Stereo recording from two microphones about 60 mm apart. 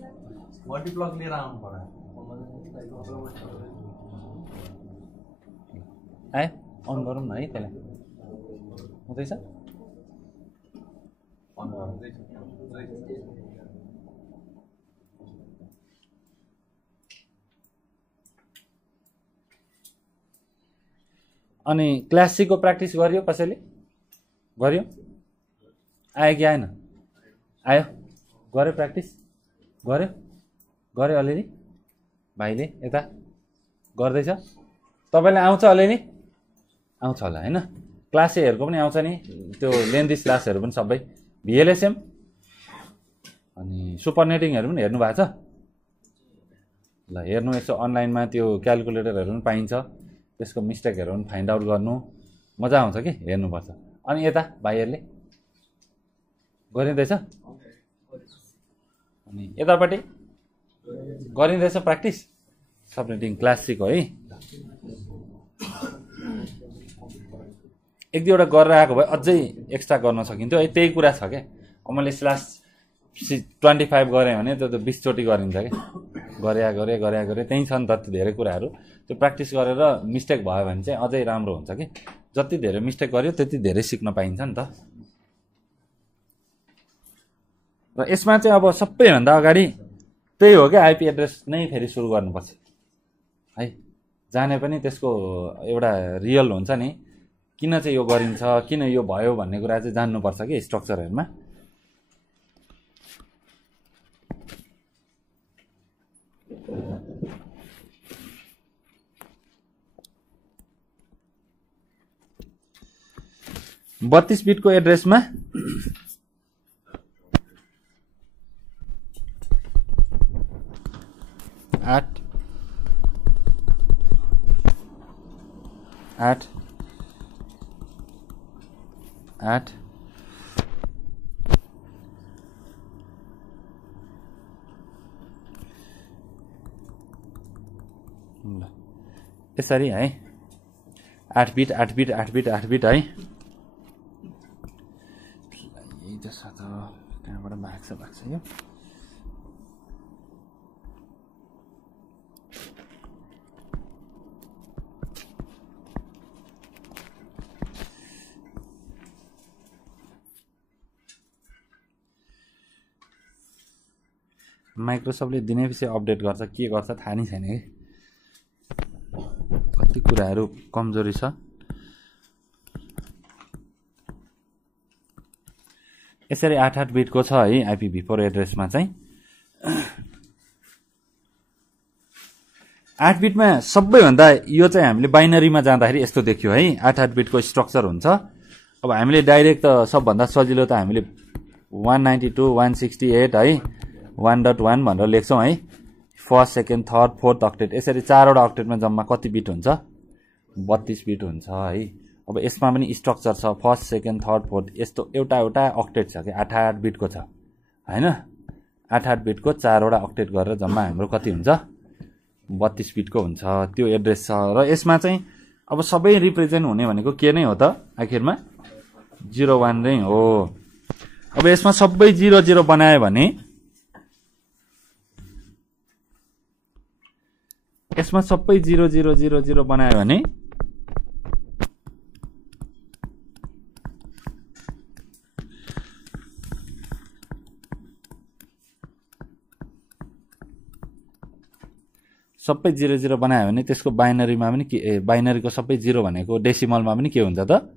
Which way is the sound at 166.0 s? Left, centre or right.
Right.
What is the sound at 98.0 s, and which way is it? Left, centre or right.
Speech, right.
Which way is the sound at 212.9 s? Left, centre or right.
Centre.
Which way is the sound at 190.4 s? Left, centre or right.
Right.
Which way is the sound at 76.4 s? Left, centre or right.
Right.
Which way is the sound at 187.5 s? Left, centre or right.
Right.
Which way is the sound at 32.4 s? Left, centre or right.
Centre.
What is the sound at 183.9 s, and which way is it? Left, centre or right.
Speech, right.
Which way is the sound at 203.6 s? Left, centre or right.
Right.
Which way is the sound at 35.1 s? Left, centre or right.
Centre.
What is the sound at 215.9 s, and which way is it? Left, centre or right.
Speech, right.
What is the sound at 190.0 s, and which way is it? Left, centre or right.
Speech, right.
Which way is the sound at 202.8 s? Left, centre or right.
Right.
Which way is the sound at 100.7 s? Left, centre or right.
Right.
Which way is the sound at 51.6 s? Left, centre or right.
Right.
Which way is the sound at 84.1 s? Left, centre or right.
Right.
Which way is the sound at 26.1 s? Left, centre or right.
Right.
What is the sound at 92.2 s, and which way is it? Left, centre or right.
Speech, right.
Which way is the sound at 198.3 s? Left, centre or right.
Right.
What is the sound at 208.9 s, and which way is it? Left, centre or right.
Speech, right.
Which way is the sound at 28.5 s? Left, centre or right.
Right.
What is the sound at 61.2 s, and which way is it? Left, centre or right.
A man's voice, centre.